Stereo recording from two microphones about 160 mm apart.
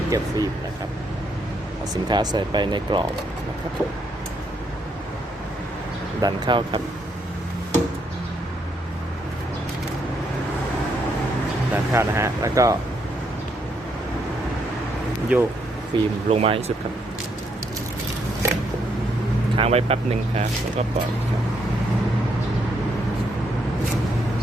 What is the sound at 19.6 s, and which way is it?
Speech, 40° right (ahead or behind).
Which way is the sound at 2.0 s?
25° right (ahead or behind).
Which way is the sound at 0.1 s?
25° right (ahead or behind).